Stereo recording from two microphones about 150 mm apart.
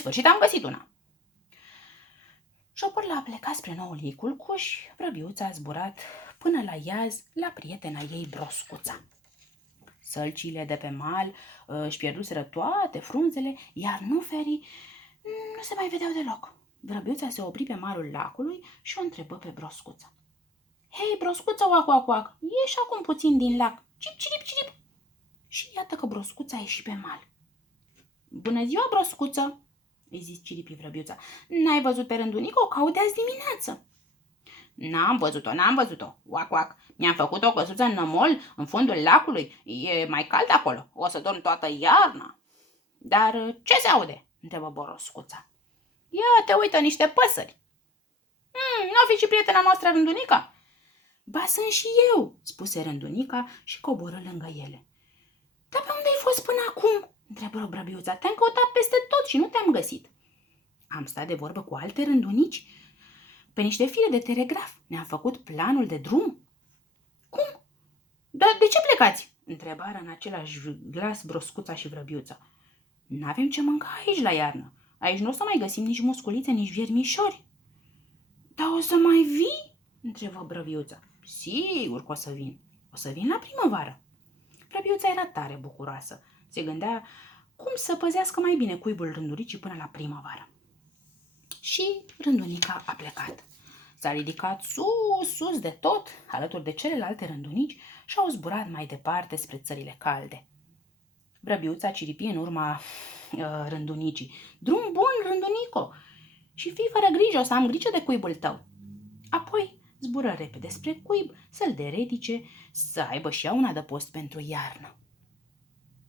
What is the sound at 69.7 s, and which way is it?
Speech, 15° left (ahead or behind).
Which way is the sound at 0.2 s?
20° left (ahead or behind).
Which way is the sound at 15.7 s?
15° left (ahead or behind).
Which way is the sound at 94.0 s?
20° left (ahead or behind).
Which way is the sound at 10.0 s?
15° left (ahead or behind).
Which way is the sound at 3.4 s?
15° left (ahead or behind).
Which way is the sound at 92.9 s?
15° left (ahead or behind).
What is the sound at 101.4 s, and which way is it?
Speech, 20° left (ahead or behind).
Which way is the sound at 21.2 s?
5° left (ahead or behind).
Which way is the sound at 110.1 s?
15° left (ahead or behind).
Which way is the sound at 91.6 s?
15° left (ahead or behind).